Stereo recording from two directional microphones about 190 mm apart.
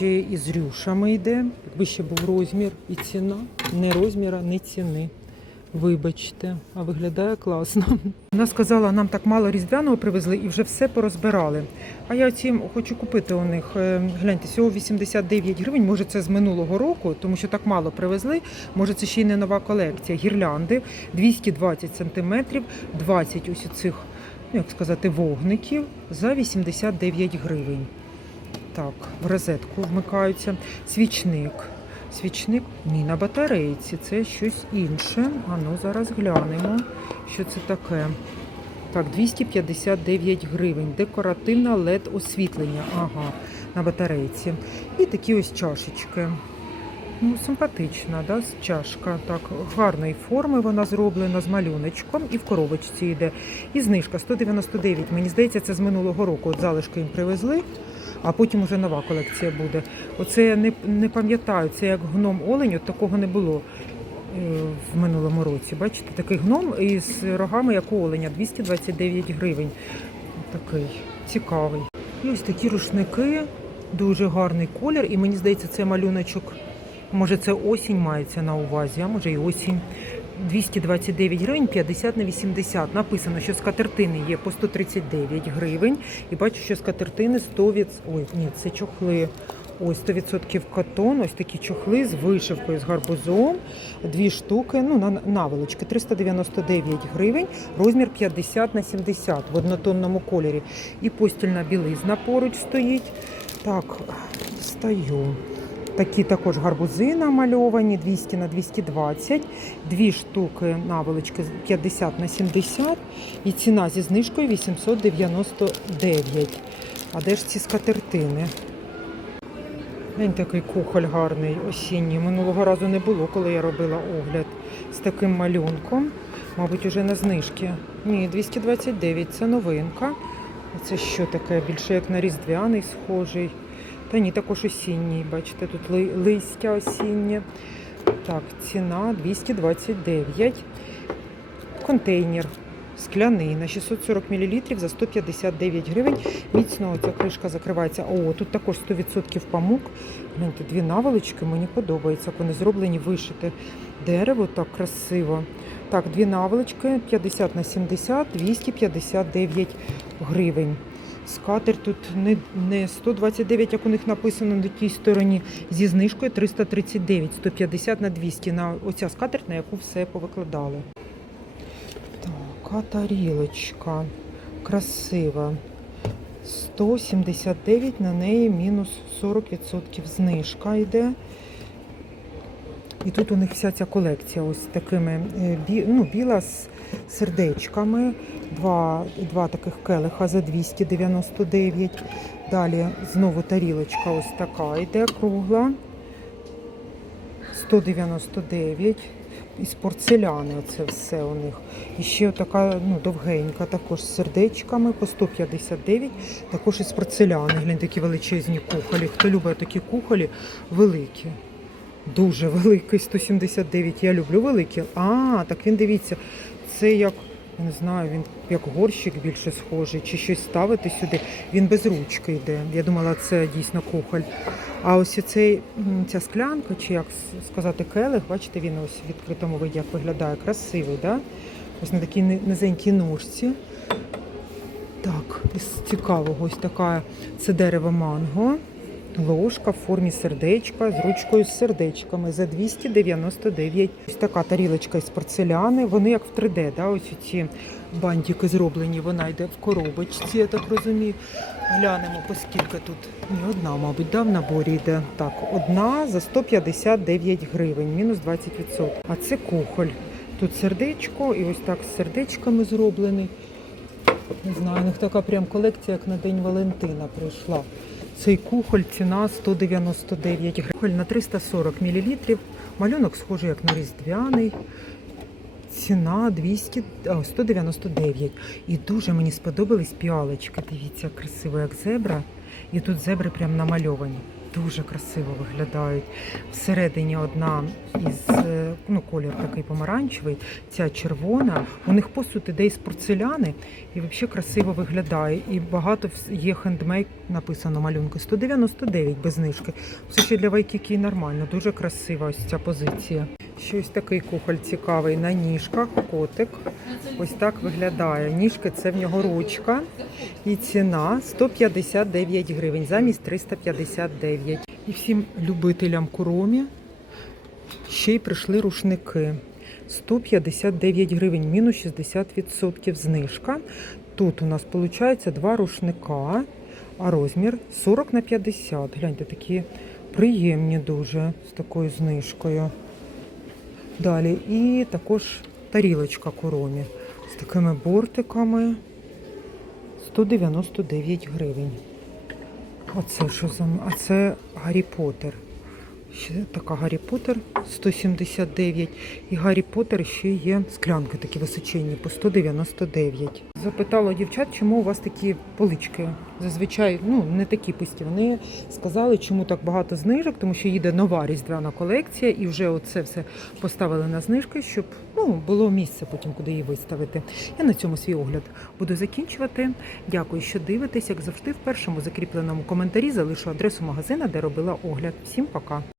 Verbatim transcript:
І з рюшами йде, якби ще був розмір і ціна, не розміра, не ціни. Вибачте, а виглядає класно. Вона сказала, нам так мало різдвяного привезли і вже все порозбирали. А я цим хочу купити у них, гляньте, всього вісімдесят дев'ять гривень, може це з минулого року, тому що так мало привезли, може це ще й не нова колекція. Гірлянди двісті двадцять сантиметрів, двадцять ось цих, як сказати, вогників за вісімдесят дев'ять гривень. Так, в розетку вмикаються. Свічник. Свічник, ні, на батарейці, це щось інше. А ну, зараз глянемо, що це таке. Так, двісті п'ятдесят дев'ять гривень. Декоративне лед освітлення. Ага, на батарейці. І такі ось чашечки. Ну, симпатична, да, чашка. Так, гарної форми вона зроблена, з малюночком і в коробочці йде. І знижка сто дев'яносто дев'ять. Мені здається, це з минулого року. От залишки їм привезли. А потім вже нова колекція буде. Оце я не, не пам'ятаю, це як гном олень, от такого не було е, в минулому році. Бачите, такий гном із рогами, як у оленя, двісті двадцять дев'ять гривень. Такий цікавий. І ось такі рушники, дуже гарний колір. І мені здається, це малюночок, може це осінь мається на увазі, а може і осінь. двісті двадцять дев'ять гривень, п'ятдесят на вісімдесят. Написано, що скатертини є по сто тридцять дев'ять гривень. І бачу, що скатертини сто відсотків. Ой, ні, це чохли. Ось сто відсотків котон. Ось такі чохли з вишивкою, з гарбузом. Дві штуки, ну, на наволочки. триста дев'яносто дев'ять гривень. Розмір п'ятдесят на сімдесят в однотонному кольорі. І постільна білизна поруч стоїть. Так, стою. Такі також гарбузи намальовані, двісті на двісті двадцять, дві штуки наволочки п'ятдесят на сімдесят і ціна зі знижкою вісімсот дев'яносто дев'ять. А де ж ці скатертини? Він такий кухоль гарний, осінній. Минулого разу не було, коли я робила огляд з таким малюнком. Мабуть, уже на знижки. Ні, двісті двадцять дев'ять, це новинка. Це що таке? Більше як на різдвяний схожий. Та ні, також осінній, бачите, тут ли, листя осіннє. Так, ціна двісті двадцять дев'ять. Контейнер скляний на шістсот сорок мілілітрів за сто п'ятдесят дев'ять гривень. Міцно ця кришка закривається. О, тут також сто відсотків памук. Гляньте, дві наволочки, мені подобається, як вони зроблені, вишити дерево, так красиво. Так, дві наволочки, п'ятдесят на сімдесят, двісті п'ятдесят дев'ять гривень. Скатерть тут не, не сто двадцять дев'ять, як у них написано на тій стороні, зі знижкою триста тридцять дев'ять, сто п'ятдесят на двісті. На оця скатерть, на яку все повикладали. Так, а тарілочка красива. сто сімдесят дев'ять, на неї мінус сорок відсотків знижка йде. І тут у них вся ця колекція ось такими, ну, біла з сердечками, два, два таких келиха за двісті дев'яносто дев'ять. Далі знову тарілочка ось така йде, кругла, сто дев'яносто дев'ять. Із порцеляни оце все у них. І ще така, ну, довгенька, також з сердечками, по сто п'ятдесят дев'ять. Також із порцеляни. Глянь, такі величезні кухолі. Хто любить такі кухолі, великі. Дуже великий, сто сімдесят дев'ять. Я люблю великі. А, так він, дивіться, це як, не знаю, він як горщик більше схожий, чи щось ставити сюди. Він без ручки йде. Я думала, це дійсно кухоль. А ось цей, ця склянка, чи як сказати, келих, бачите, він ось в відкритому виді як виглядає. Красивий, да? Ось на такій низенькій ножці. Так, із цікавого ось така, це дерево манго. Ложка в формі сердечка з ручкою з сердечками за двісті дев'яносто дев'ять. Ось така тарілочка із порцеляни. Вони як в три де, да? Ось ці бантики зроблені. Вона йде в коробочці, я так розумію. Глянемо, по скільки тут. Ні, одна, мабуть, да, в наборі йде. Так, одна за сто п'ятдесят дев'ять гривень, мінус двадцять відсотків. А це кухоль. Тут сердечко і ось так з сердечками зроблений. Не знаю, у них така прям колекція, як на День Валентина прийшла. Цей кухоль, ціна сто дев'яносто дев'ять гривень. Кухоль на триста сорок мілілітрів. Малюнок схожий, як на різдвяний. Ціна двісті, о, сто дев'яносто дев'ять. І дуже мені сподобались піалочки. Дивіться, красиво, як зебра. І тут зебри прям намальовані. Дуже красиво виглядають. Всередині одна із, ну, колір такий помаранчевий, ця червона. У них посуд іде із порцеляни і взагалі красиво виглядає. І багато є хендмейд, написано малюнки. сто дев'яносто дев'ять без знижки. Все ще для Вайкікі нормально, дуже красива ось ця позиція. Ще ось такий кухоль цікавий на ніжках, котик. Ось так виглядає. Ніжки, це в нього ручка. І ціна сто п'ятдесят дев'ять гривень замість триста п'ятдесят дев'ять. І всім любителям куромі ще й прийшли рушники. сто п'ятдесят дев'ять гривень, мінус шістдесят відсотків знижка. Тут у нас виходить два рушника, а розмір сорок на п'ятдесят. Гляньте, такі приємні дуже з такою знижкою. Далі і також тарілочка куромі з такими бортиками. сто дев'яносто дев'ять гривень. Оце що за... А це Гаррі Поттер. Ще така Гаррі Поттер сто сімдесят дев'ять. І Гаррі Поттер ще є склянки такі височенні по сто дев'яносто дев'ять. Запитала дівчат, чому у вас такі полички. Зазвичай, ну, не такі пусті. Вони сказали, чому так багато знижок, тому що їде нова різдвяна колекція і вже оце все поставили на знижки, щоб, ну, було місце потім, куди її виставити. Я на цьому свій огляд буду закінчувати. Дякую, що дивитесь. Як завжди, в першому закріпленому коментарі залишу адресу магазина, де робила огляд. Всім пока!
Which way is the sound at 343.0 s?
10° left (ahead or behind).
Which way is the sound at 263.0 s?
30° left (ahead or behind).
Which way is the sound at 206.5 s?
20° left (ahead or behind).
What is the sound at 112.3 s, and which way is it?
Speech, 35° left (ahead or behind).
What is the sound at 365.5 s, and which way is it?
Speech, 30° left (ahead or behind).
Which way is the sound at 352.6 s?
20° left (ahead or behind).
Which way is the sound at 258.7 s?
10° left (ahead or behind).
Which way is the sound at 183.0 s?
10° left (ahead or behind).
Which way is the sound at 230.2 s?
Centre (ahead or behind).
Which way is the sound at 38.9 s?
20° left (ahead or behind).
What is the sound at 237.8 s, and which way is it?
Speech, 10° left (ahead or behind).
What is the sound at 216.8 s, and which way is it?
A woman's voice, 5° left (ahead or behind).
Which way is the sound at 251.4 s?
5° left (ahead or behind).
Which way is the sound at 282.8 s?
10° left (ahead or behind).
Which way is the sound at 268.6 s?
10° left (ahead or behind).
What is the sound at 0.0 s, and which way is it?
Speech, 20° left (ahead or behind).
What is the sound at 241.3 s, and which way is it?
Speech, 25° left (ahead or behind).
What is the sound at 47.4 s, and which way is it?
Speech, 10° left (ahead or behind).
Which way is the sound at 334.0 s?
10° left (ahead or behind).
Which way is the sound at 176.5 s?
5° left (ahead or behind).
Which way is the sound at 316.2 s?
10° left (ahead or behind).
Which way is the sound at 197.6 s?
10° left (ahead or behind).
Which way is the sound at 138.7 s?
5° left (ahead or behind).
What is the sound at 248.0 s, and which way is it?
Speech, 30° left (ahead or behind).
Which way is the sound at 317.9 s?
20° left (ahead or behind).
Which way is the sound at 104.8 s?
15° left (ahead or behind).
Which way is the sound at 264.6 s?
30° left (ahead or behind).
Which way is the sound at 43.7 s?
10° left (ahead or behind).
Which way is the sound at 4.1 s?
30° left (ahead or behind).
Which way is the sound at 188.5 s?
15° left (ahead or behind).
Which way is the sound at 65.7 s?
10° left (ahead or behind).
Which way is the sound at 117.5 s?
20° left (ahead or behind).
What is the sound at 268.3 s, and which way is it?
Speech, 20° left (ahead or behind).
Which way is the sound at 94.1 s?
20° left (ahead or behind).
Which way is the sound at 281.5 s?
10° left (ahead or behind).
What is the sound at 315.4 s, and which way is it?
Speech, 20° left (ahead or behind).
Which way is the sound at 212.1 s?
25° left (ahead or behind).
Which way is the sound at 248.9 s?
20° left (ahead or behind).